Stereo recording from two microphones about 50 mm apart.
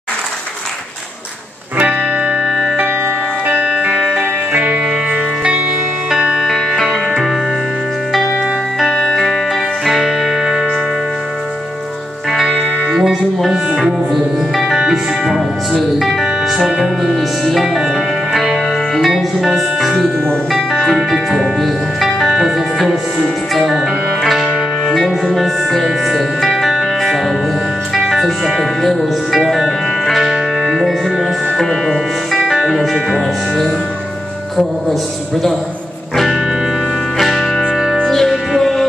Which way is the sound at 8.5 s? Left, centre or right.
Centre.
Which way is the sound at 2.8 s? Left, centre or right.
Right.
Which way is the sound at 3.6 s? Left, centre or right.
Centre.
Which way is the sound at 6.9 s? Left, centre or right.
Centre.